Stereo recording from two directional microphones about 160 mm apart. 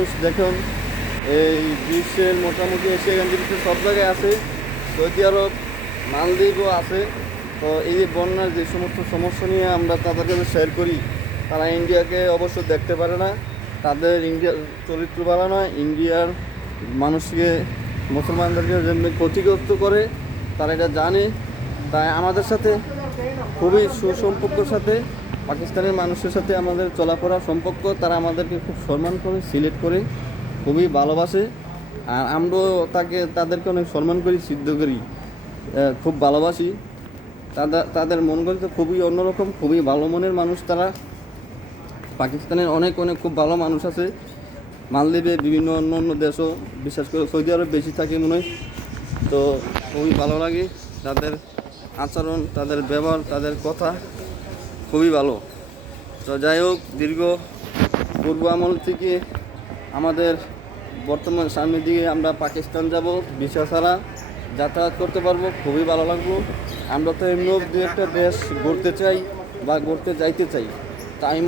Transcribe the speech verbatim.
দেখুন এই গ্রীষ্মের মোটামুটি এসে এখান থেকে সব জায়গায় আছে, সৌদি আরব, মালদ্বীপও আছে। তো এই যে বন্যার যে সমস্ত সমস্যা নিয়ে আমরা তাদের কাছে শেয়ার করি, তারা ইন্ডিয়াকে অবশ্য দেখতে পারে না। তাদের ইন্ডিয়ার চরিত্র ভালো নয়, ইন্ডিয়ার মানুষকে মুসলমানদেরকে যেমনি ক্ষতিগ্রস্ত করে তারা এটা জানে। তাই আমাদের সাথে খুবই সুসম্পর্কের সাথে পাকিস্তানের মানুষের সাথে আমাদের চলাফেরা সম্পর্ক, তারা আমাদেরকে খুব সম্মান করে, সিলেক্ট করে, খুবই ভালোবাসে। আর আমরাও তাকে তাদেরকে অনেক সম্মান করি, সিদ্ধ করি, খুব ভালোবাসি। তাদের তাদের মন গড়িতে খুবই অন্যরকম, খুবই ভালো মনের মানুষ তারা। পাকিস্তানের অনেক অনেক খুব ভালো মানুষ আছে, মালদ্বীপে বিভিন্ন অন্য অন্য দেশও, বিশেষ করে সৌদি আরব বেশি থাকে মনে হয়। তো খুবই ভালো লাগে তাদের আচরণ, তাদের ব্যবহার, তাদের কথা খুবই ভালো। তো যাই হোক, দীর্ঘ পূর্ব আমল থেকে আমাদের বর্তমান সামনের দিকে আমরা পাকিস্তান যাব, ভিসা ছাড়া যাতায়াত করতে পারবো, খুবই ভালো লাগলো। আমরা তো এমনিও দু একটা দেশ ঘুরতে চাই বা ঘুরতে যাইতে চাই, টাইম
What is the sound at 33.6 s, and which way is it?
Speech, 15° left (ahead or behind).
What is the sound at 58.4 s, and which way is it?
Speech, 20° left (ahead or behind).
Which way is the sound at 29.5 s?
25° left (ahead or behind).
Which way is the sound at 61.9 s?
25° left (ahead or behind).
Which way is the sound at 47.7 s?
25° left (ahead or behind).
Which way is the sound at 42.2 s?
25° left (ahead or behind).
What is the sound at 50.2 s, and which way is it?
Speech, 5° left (ahead or behind).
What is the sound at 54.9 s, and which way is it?
Speech, 10° left (ahead or behind).